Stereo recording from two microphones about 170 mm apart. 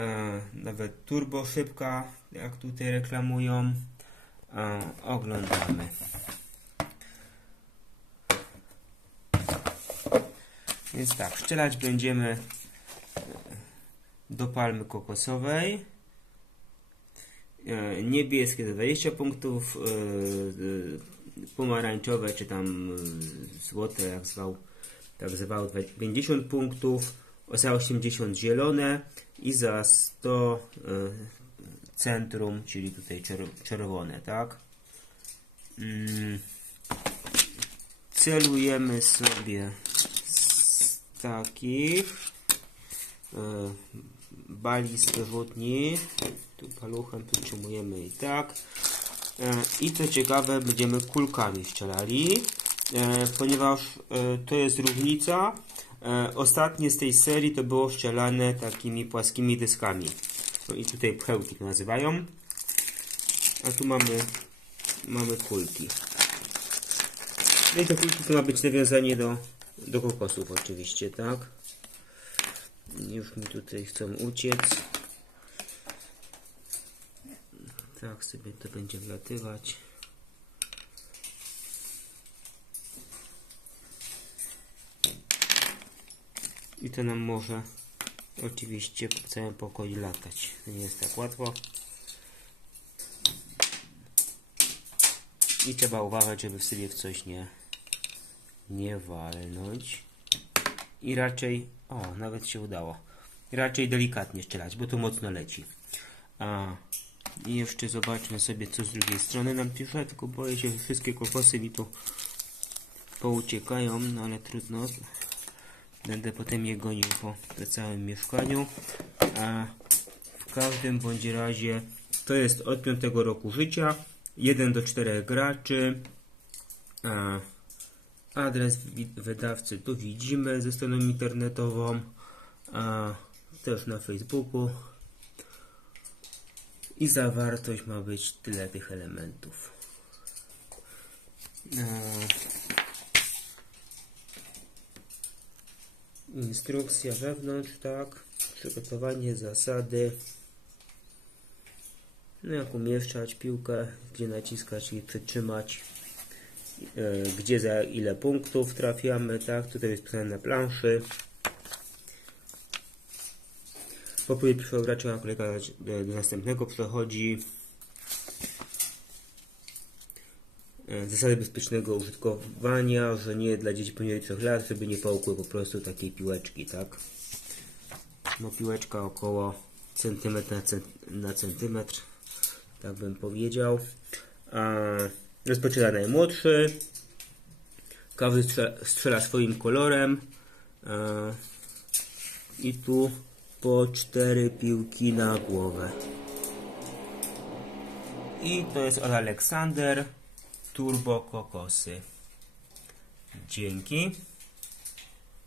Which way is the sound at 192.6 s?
15° left (ahead or behind).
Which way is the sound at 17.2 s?
10° left (ahead or behind).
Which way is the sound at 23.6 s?
10° left (ahead or behind).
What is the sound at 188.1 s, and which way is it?
Speech, 5° left (ahead or behind).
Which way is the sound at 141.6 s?
65° left (ahead or behind).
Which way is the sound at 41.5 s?
15° left (ahead or behind).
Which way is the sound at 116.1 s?
5° left (ahead or behind).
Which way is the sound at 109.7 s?
15° left (ahead or behind).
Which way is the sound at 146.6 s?
5° left (ahead or behind).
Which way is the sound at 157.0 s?
10° left (ahead or behind).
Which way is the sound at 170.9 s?
10° left (ahead or behind).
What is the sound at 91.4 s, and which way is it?
Speech, 30° left (ahead or behind).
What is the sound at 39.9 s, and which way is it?
Camera, 20° left (ahead or behind).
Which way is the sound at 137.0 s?
10° left (ahead or behind).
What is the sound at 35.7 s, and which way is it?
Speech, 15° left (ahead or behind).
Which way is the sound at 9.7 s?
10° left (ahead or behind).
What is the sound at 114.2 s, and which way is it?
Speech, 10° left (ahead or behind).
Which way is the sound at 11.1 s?
5° left (ahead or behind).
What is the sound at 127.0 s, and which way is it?
Speech, 15° left (ahead or behind).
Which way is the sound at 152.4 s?
5° left (ahead or behind).